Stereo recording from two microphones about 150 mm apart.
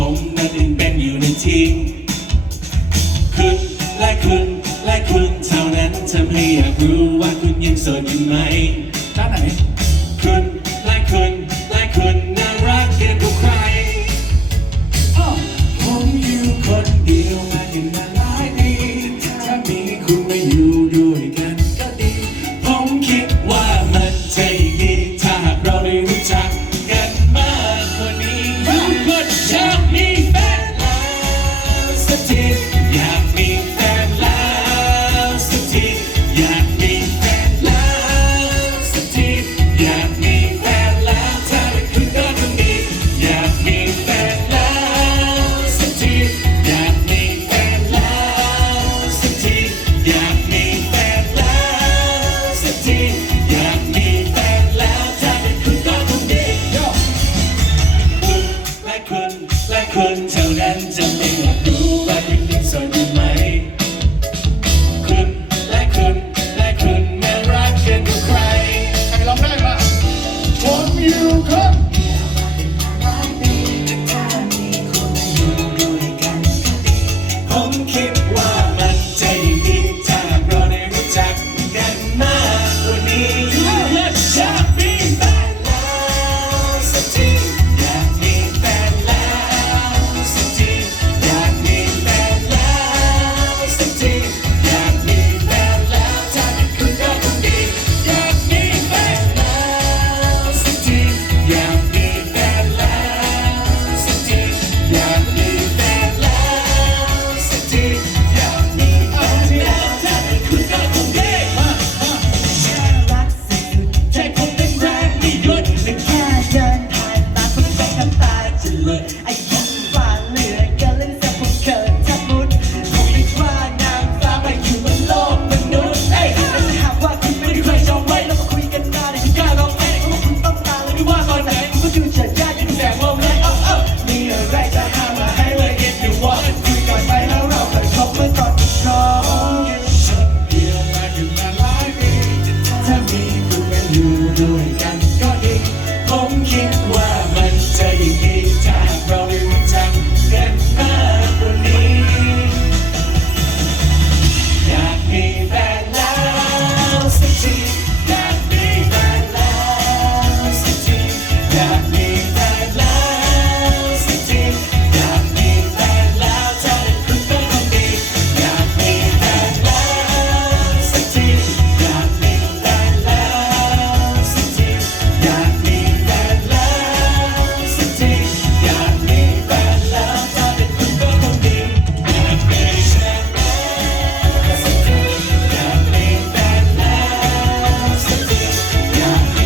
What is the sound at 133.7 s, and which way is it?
Music, 45° right (ahead or behind).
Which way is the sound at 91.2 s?
60° right (ahead or behind).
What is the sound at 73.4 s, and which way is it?
Music, 35° right (ahead or behind).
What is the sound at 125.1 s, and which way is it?
Music, 45° right (ahead or behind).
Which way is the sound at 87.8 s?
55° right (ahead or behind).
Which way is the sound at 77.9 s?
50° right (ahead or behind).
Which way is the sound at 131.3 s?
50° right (ahead or behind).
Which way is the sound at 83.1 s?
50° right (ahead or behind).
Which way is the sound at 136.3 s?
50° right (ahead or behind).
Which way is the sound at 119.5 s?
50° right (ahead or behind).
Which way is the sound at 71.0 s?
30° right (ahead or behind).